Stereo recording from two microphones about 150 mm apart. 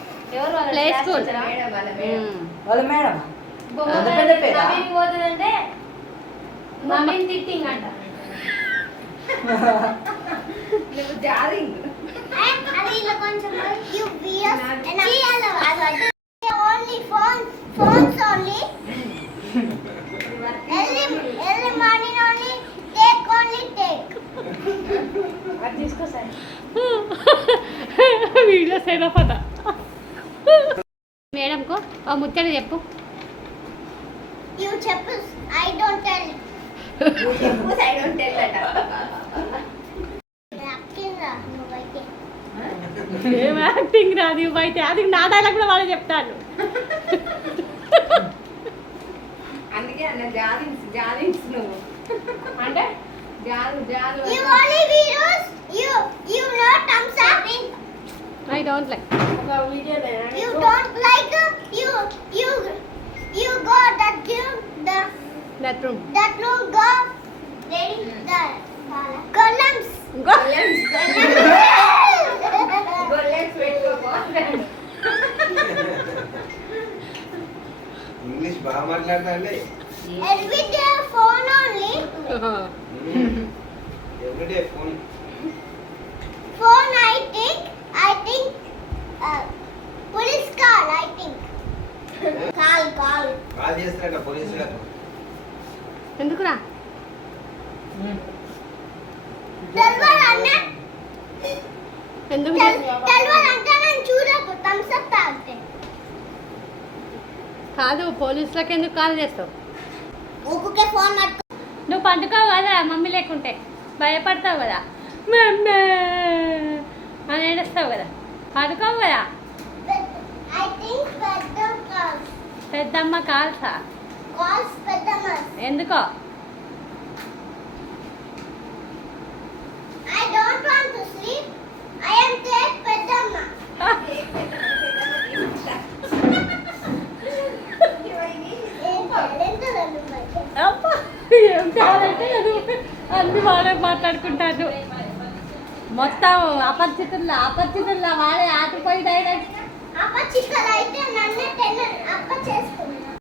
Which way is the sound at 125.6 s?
10° left (ahead or behind).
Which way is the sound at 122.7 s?
10° left (ahead or behind).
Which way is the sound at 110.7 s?
40° right (ahead or behind).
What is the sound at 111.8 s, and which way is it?
A woman's voice, 10° left (ahead or behind).